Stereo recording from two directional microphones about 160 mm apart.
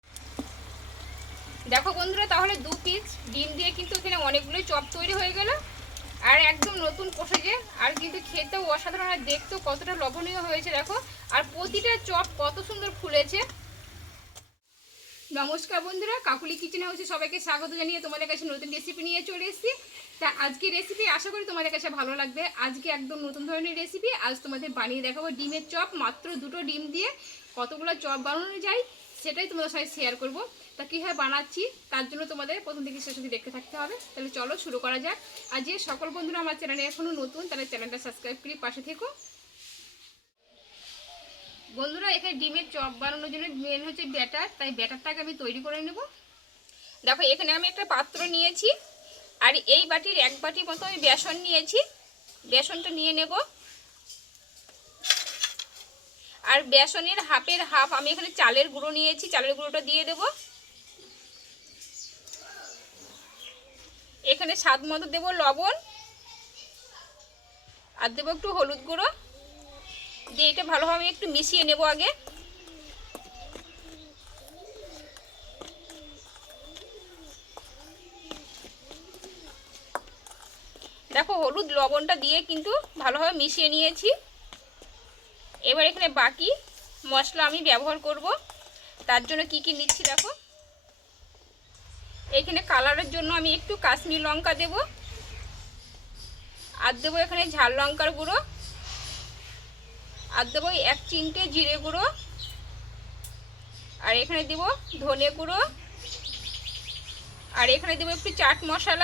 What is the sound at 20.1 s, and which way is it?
A woman's voice, 15° right (ahead or behind).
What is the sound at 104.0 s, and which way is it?
A woman's voice, 10° right (ahead or behind).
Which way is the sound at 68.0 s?
15° right (ahead or behind).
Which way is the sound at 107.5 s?
10° right (ahead or behind).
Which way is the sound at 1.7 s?
5° left (ahead or behind).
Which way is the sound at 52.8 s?
10° right (ahead or behind).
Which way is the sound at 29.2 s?
15° right (ahead or behind).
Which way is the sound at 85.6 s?
10° right (ahead or behind).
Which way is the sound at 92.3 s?
10° right (ahead or behind).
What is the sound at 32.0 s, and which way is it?
A woman's voice, 10° right (ahead or behind).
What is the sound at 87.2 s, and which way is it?
A woman's voice, 10° right (ahead or behind).